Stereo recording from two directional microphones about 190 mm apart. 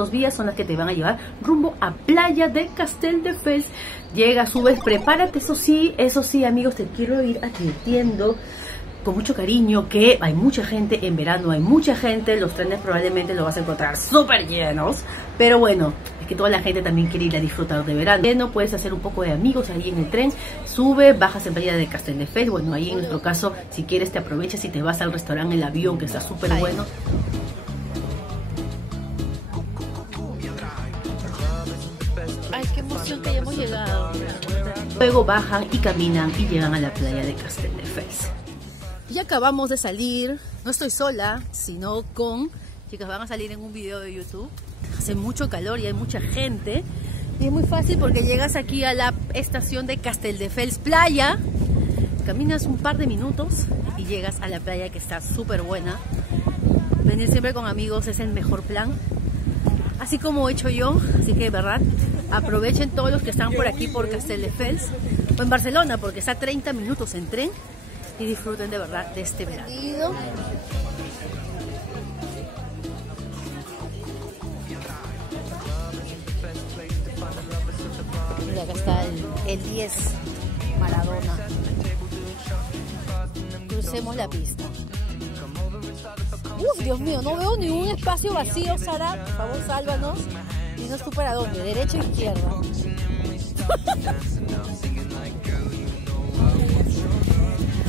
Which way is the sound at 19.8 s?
10° left (ahead or behind).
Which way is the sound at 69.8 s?
20° right (ahead or behind).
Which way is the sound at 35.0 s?
5° left (ahead or behind).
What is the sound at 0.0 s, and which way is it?
A woman's voice, 10° left (ahead or behind).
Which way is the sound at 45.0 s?
Centre (ahead or behind).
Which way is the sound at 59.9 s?
10° left (ahead or behind).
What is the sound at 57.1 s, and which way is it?
Speech, 10° left (ahead or behind).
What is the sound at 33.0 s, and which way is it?
Music, 20° left (ahead or behind).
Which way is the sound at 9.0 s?
10° left (ahead or behind).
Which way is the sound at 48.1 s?
15° right (ahead or behind).